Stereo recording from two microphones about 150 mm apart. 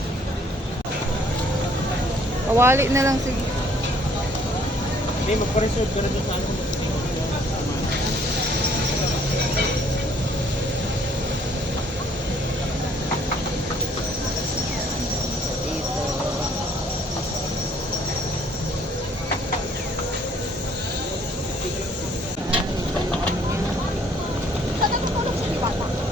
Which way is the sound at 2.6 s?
15° right (ahead or behind).